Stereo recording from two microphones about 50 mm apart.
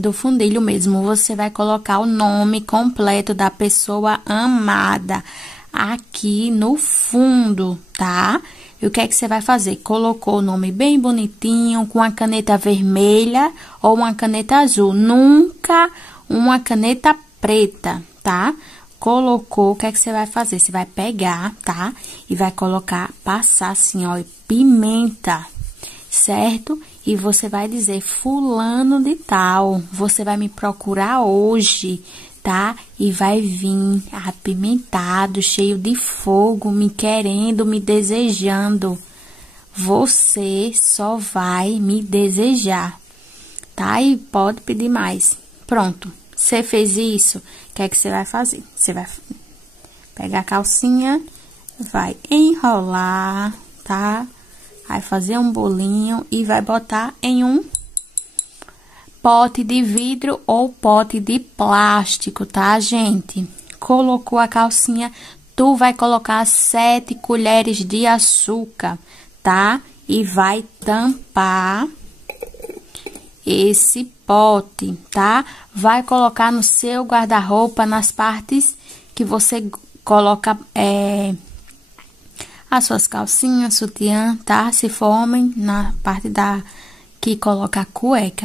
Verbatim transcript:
do fundilho mesmo, você vai colocar o nome completo da pessoa amada aqui no fundo, tá? E o que é que você vai fazer? Colocou o nome bem bonitinho, com a caneta vermelha ou uma caneta azul, nunca uma caneta preta, tá? Colocou, o que é que você vai fazer? Você vai pegar, tá? E vai colocar, passar assim, ó, pimenta, certo? E você vai dizer, fulano de tal, você vai me procurar hoje, tá? E vai vir apimentado, cheio de fogo, me querendo, me desejando. Você só vai me desejar, tá? E pode pedir mais. Pronto, você fez isso, o que é que você vai fazer? Você vai pegar a calcinha, vai enrolar, tá? Vai fazer um bolinho e vai botar em um pote de vidro ou pote de plástico, tá, gente? Colocou a calcinha, tu vai colocar sete colheres de açúcar, tá? E vai tampar esse pote, tá? Vai colocar no seu guarda-roupa, nas partes que você coloca, é... as suas calcinhas, sutiã, tá? Se for homem, na parte da que coloca a cueca.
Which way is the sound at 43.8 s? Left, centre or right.
Centre.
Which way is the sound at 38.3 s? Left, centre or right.
Right.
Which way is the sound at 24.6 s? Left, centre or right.
Right.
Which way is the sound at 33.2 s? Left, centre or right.
Right.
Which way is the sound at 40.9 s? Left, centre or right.
Centre.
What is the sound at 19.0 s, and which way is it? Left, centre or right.
A woman's voice, centre.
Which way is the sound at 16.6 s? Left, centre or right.
Centre.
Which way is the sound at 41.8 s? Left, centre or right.
Right.